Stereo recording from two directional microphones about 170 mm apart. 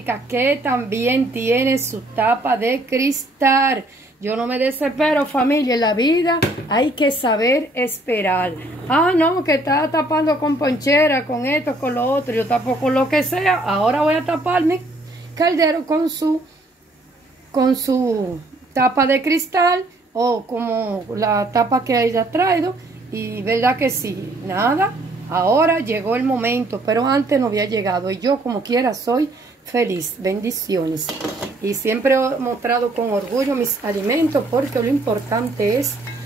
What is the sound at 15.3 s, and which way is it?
A woman's voice, 20° right (ahead or behind).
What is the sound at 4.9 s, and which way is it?
A woman's voice, 5° left (ahead or behind).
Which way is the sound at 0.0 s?
15° right (ahead or behind).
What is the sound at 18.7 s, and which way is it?
Speech, 15° right (ahead or behind).